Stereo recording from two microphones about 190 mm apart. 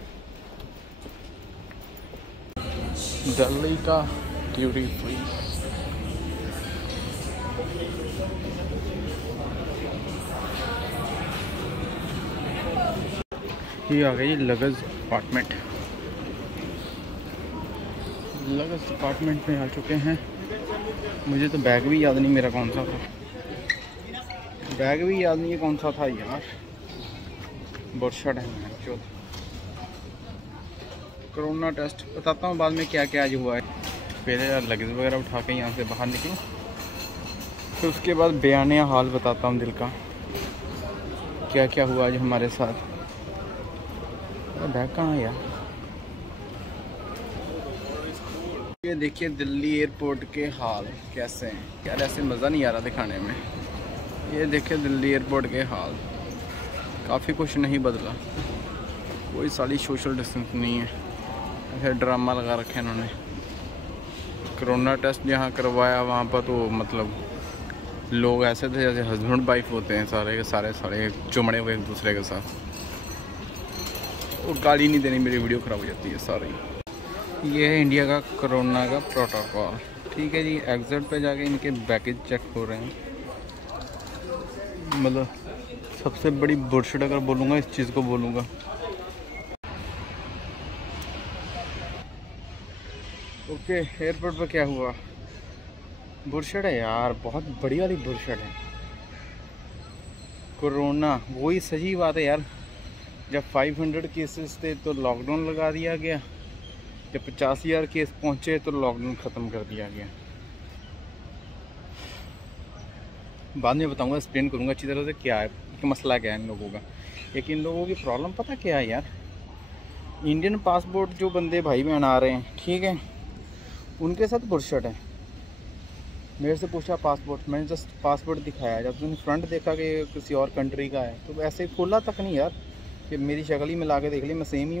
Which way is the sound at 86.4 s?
Centre (ahead or behind).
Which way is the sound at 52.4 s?
5° right (ahead or behind).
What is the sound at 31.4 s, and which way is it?
Speech, 5° left (ahead or behind).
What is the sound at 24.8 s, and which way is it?
Speech, centre (ahead or behind).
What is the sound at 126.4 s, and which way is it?
Speech, 5° left (ahead or behind).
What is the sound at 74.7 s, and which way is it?
Speech, 15° right (ahead or behind).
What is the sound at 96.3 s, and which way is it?
Speech, centre (ahead or behind).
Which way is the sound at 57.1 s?
5° right (ahead or behind).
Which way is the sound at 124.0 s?
Centre (ahead or behind).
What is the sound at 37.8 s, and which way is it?
Speech, 10° right (ahead or behind).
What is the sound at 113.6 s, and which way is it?
Speech, 5° right (ahead or behind).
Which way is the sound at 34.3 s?
10° right (ahead or behind).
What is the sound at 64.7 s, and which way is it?
Speech, 5° right (ahead or behind).